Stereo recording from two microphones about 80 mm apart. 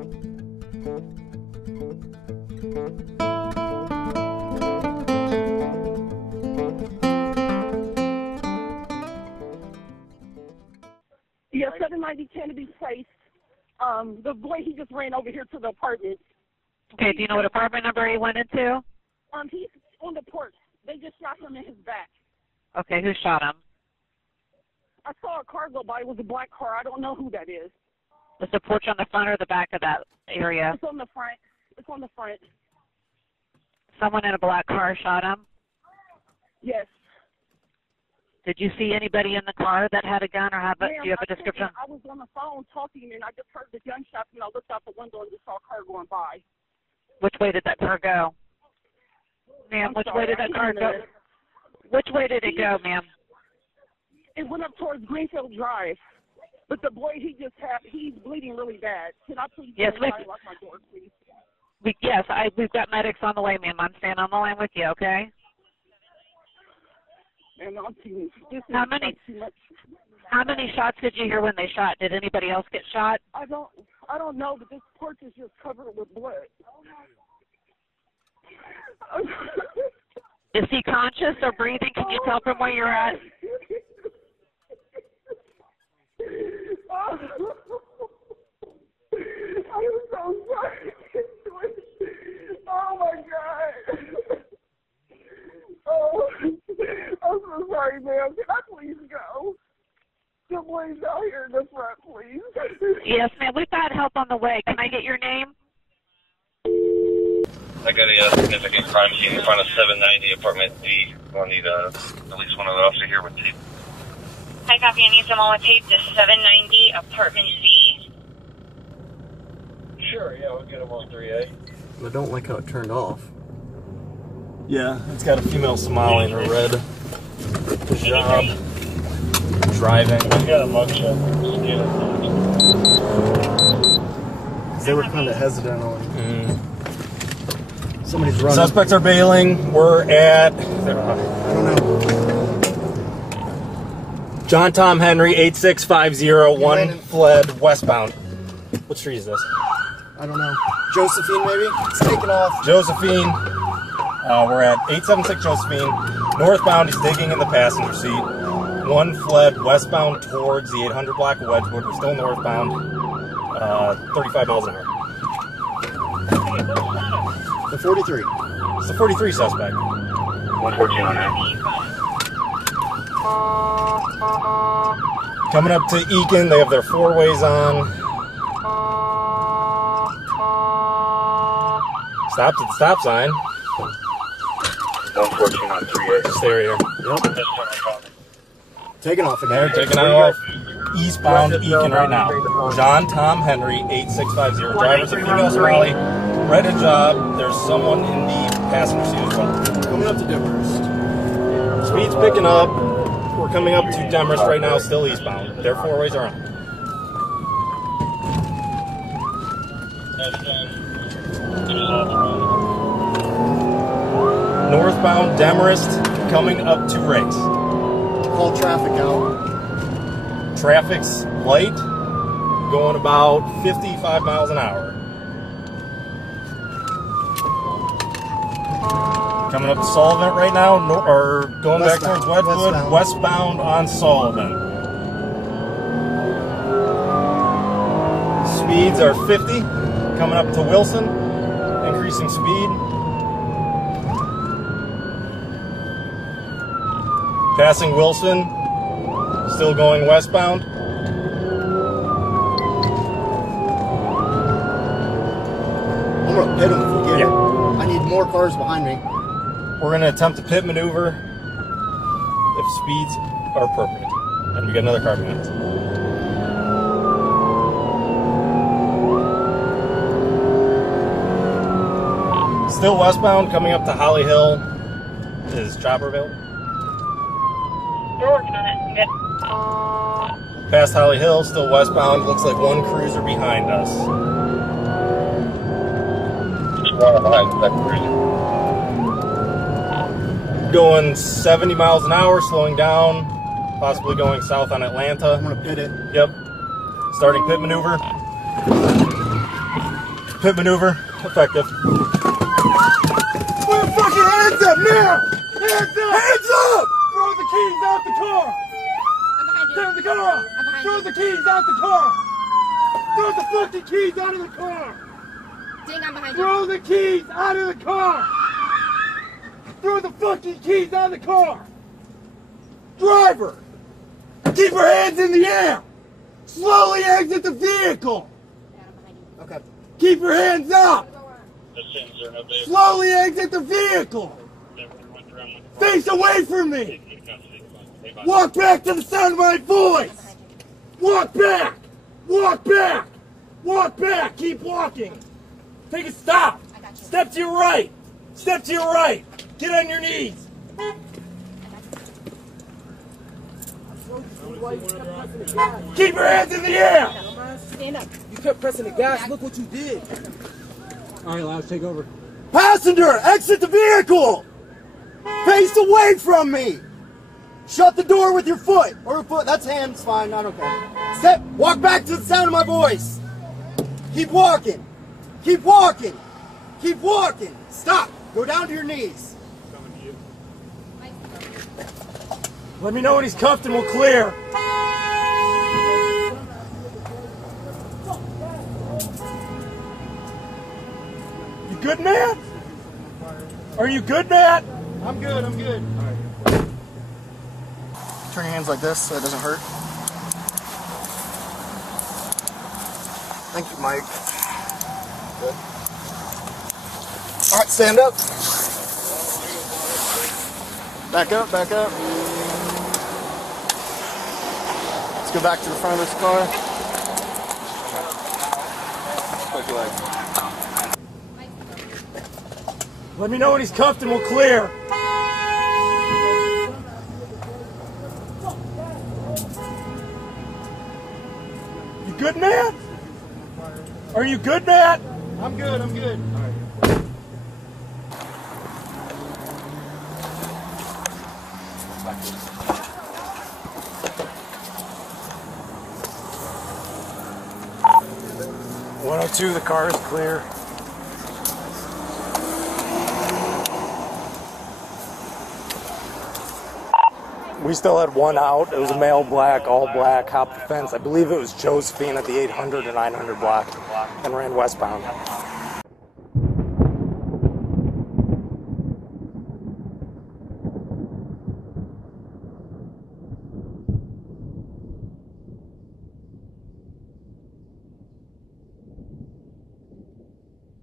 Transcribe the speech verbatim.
Yeah, seven ninety Kennedy Place. Um, the boy, he just ran over here to the apartment. Okay, do you know what apartment number he went into? Um, he's on the porch. They just shot him in his back. Okay, who shot him? I saw a car go by. It was a black car. I don't know who that is. Is the porch on the front or the back of that area? It's on the front. It's on the front. Someone in a black car shot him? Yes. Did you see anybody in the car that had a gun, or have a, do you have a description? I was on the phone talking, and I just heard the gunshots, and I looked out the window and just saw a car going by. Which way did that car go? Ma'am, which sorry, way did that car go? It. Which way did it go, ma'am? It went up towards Greenfield Drive. But the boy, he just had, he's bleeding really bad. Can I please yes, we, lock my door, please? We, yes, I, we've got medics on the way, ma'am. I'm staying on the line with you, okay? And I'm too, this how many too much. How many shots did you hear when they shot? Did anybody else get shot? I don't I don't know, but this porch is just covered with blood. Is he conscious or breathing? Can you tell from where you're at? I'm so sorry. Oh my God. Oh, I'm so sorry, ma'am. Can I please go? The boys out here in the front, please. Yes, ma'am. We've got help on the way. Can I get your name? I got a uh, significant crime scene in front of seven ninety apartment D. We'll need uh, at least one other officer here with tape. Hi, copy. I need someone with tape to seven ninety apartment D. Sure, yeah, we'll get them on three A. I don't like how it turned off. Yeah, it's got a female smiling or red. Good job. Driving. We got a mugshot. They were kind of hesitant on. Mm. Somebody's running. Suspects are bailing. We're at. I don't know. John Tom Henry eight six five zero one fled westbound. What street is this? I don't know. Josephine, maybe. It's taking off. Josephine. Uh, we're at eight seven six Josephine. Northbound, he's digging in the passenger seat. One fled westbound towards the eight hundred block of Wedgwood. We're still northbound. Uh, thirty-five miles an hour. The forty-three. It's the forty-three suspect. one fourteen on that. Coming up to Eakin, they have their four ways on. Stops at the stop sign. one fourteen on three A. Just there here. Yep. Taking off again. They're taking off eastbound Eakin right now. John Tom Henry eight six five zero. Driver's a female Somali. Red hijab. There's someone in the passenger seat as well. Coming up to Demhurst. Speed's picking up. We're coming up to Demhurst right now, still eastbound. Their four ways are on. Northbound Demhurst coming up to Race. Call traffic out. Traffic's light, going about fifty-five miles an hour. Coming up to Sullivan right now, no, or going westbound, back towards Wedgwood, westbound. westbound on Sullivan. Speeds are fifty, coming up to Wilson, increasing speed. Passing Wilson, still going westbound. I'm gonna pit him if we get yeah. him. I need more cars behind me. We're gonna attempt a pit maneuver if speeds are appropriate. And we got another car behind us. Still westbound, coming up to Holly Hill. Is chopper available? We're working on it. Good. Past Holly Hill, still westbound. Looks like one cruiser behind us. Just one behind that cruiser. Going seventy miles an hour, slowing down. Possibly going south on Atlanta. I'm gonna pit it. Yep. Starting pit maneuver. Pit maneuver, effective. Put your fucking hands up now! Hands up! Hands up! Throw the keys out the car! I'm behind you. Turn the car off! Throw you. the keys out the car! Throw the fucking keys out of the car! Ding, I'm behind Throw you. Throw the keys out of the car! Throw the fucking keys out of the car! Driver! Keep your hands in the air! Slowly exit the vehicle! Yeah, I'm behind you. Okay. Keep your hands up! Slowly exit the vehicle! Face away from me! Walk back to the sound of my voice! Walk back! Walk back! Walk back! Keep walking! Take a stop! Step to your right! Step to your right! Get on your knees! Keep your hands in the air! Stand up. You kept pressing the gas. Look what you did. All right, Lounge, take over. Passenger, exit the vehicle! Face away from me! Shut the door with your foot. Or a foot. That's hands. Fine. Not okay. Step. Walk back to the sound of my voice. Keep walking. Keep walking. Keep walking. Stop. Go down to your knees. Coming to you. Let me know when he's cuffed and we'll clear. You good, Matt? Are you good, Matt? I'm good, I'm good. All right. Turn your hands like this so it doesn't hurt. Thank you, Mike. Good. All right, stand up. Back up, back up. Let's go back to the front of this car. Quick leg. Let me know when he's cuffed and we'll clear. You good, Matt? Are you good, Matt? I'm good, I'm good. All right. one oh two, the car is clear. We still had one out. It was a male black, all black, hopped the fence. I believe it was Josephine at the eight hundred or nine hundred block and ran westbound.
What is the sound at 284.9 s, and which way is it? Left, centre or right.
Vehicle, centre.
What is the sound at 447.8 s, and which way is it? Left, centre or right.
Telephone dialing, centre.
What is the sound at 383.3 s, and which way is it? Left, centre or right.
A man's voice, centre.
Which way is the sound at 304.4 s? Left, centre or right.
Centre.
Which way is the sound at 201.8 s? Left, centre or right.
Centre.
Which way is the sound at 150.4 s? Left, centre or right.
Centre.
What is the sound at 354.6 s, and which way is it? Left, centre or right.
A man's voice, centre.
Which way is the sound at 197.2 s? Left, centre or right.
Centre.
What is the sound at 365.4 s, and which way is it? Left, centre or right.
A man's voice, centre.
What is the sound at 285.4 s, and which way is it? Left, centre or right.
Vehicle, centre.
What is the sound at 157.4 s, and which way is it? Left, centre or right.
Speech, centre.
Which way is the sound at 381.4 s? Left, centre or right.
Centre.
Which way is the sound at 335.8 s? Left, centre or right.
Centre.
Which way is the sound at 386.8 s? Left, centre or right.
Centre.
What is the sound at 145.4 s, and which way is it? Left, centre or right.
Emergency vehicle, centre.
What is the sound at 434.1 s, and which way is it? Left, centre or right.
Speech, centre.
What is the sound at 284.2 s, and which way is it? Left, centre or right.
Emergency vehicle, centre.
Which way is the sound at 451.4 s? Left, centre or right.
Centre.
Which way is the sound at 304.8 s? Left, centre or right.
Centre.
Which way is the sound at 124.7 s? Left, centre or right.
Centre.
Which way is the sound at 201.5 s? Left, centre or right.
Centre.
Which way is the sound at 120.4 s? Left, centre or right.
Centre.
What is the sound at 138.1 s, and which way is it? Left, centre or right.
Emergency vehicle, centre.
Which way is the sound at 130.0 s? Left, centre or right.
Centre.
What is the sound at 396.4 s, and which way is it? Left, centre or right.
Vehicle, centre.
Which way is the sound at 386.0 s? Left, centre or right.
Centre.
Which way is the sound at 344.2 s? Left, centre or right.
Centre.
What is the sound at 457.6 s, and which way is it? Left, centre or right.
Speech, centre.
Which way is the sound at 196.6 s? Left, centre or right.
Centre.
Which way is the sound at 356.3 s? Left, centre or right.
Centre.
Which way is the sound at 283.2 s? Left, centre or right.
Centre.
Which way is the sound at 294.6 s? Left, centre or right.
Centre.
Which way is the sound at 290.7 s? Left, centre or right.
Centre.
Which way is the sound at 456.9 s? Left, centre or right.
Centre.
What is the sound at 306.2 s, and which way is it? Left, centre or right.
Police car, centre.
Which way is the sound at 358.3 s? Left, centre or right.
Centre.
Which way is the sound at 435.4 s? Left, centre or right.
Centre.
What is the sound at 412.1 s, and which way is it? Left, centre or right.
Vehicle, centre.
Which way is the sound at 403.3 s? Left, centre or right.
Centre.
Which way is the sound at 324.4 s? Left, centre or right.
Centre.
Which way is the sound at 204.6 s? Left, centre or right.
Centre.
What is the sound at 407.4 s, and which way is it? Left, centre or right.
Vehicle, centre.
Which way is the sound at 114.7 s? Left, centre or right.
Centre.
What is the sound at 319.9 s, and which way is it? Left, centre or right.
Speech, centre.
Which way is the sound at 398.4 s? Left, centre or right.
Centre.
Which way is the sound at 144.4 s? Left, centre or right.
Centre.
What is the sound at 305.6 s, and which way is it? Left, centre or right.
Speech, centre.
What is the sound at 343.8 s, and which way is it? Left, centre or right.
Speech, centre.